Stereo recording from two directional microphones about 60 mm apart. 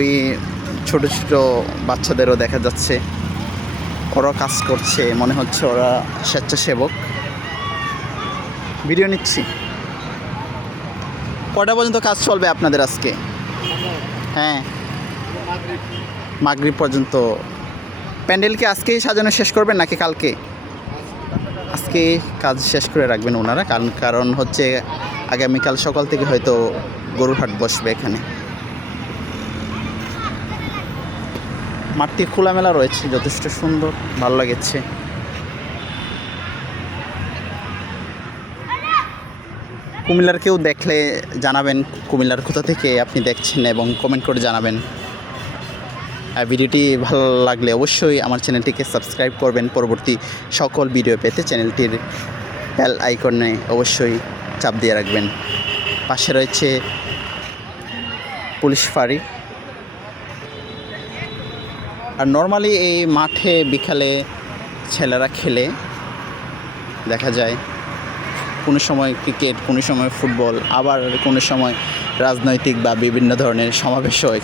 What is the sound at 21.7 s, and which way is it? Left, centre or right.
Speech, left.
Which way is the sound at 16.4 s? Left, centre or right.
Left.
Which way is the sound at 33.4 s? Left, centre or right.
Left.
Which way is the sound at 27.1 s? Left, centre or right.
Left.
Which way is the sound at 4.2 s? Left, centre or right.
Left.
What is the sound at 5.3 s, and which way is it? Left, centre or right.
Speech, left.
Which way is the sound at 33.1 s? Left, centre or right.
Left.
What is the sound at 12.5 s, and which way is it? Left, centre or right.
Speech, left.